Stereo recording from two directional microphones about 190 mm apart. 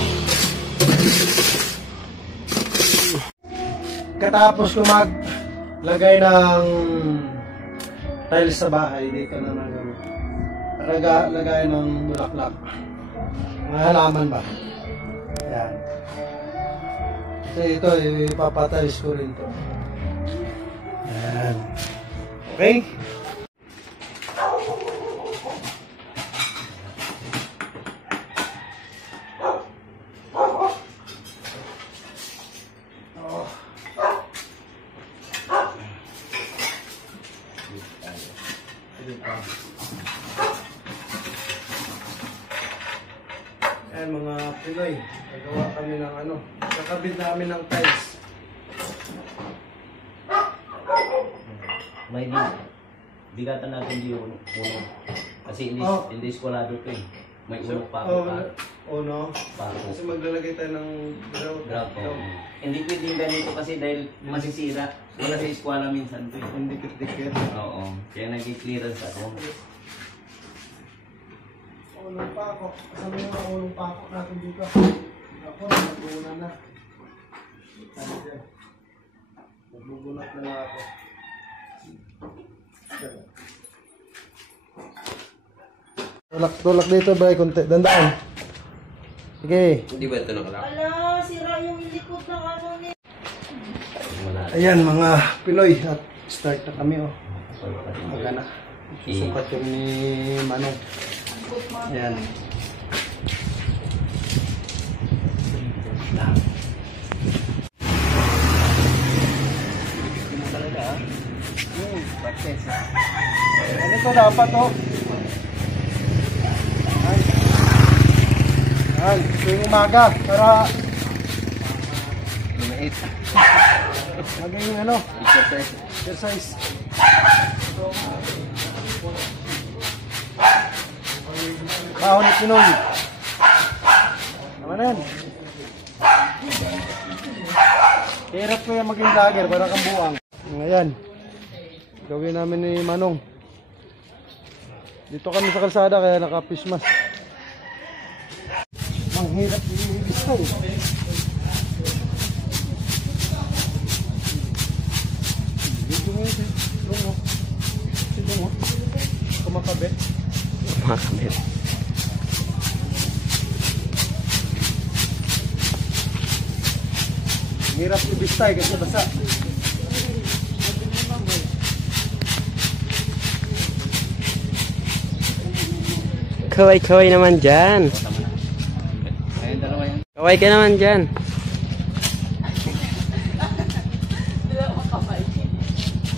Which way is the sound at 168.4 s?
15° left (ahead or behind).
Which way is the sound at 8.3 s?
20° right (ahead or behind).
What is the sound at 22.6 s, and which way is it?
Speech, 5° right (ahead or behind).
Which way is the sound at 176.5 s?
20° right (ahead or behind).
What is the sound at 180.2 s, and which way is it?
Speech, 10° right (ahead or behind).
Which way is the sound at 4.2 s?
20° right (ahead or behind).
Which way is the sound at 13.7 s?
25° right (ahead or behind).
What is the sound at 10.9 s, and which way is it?
Speech, 25° right (ahead or behind).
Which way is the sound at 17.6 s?
25° right (ahead or behind).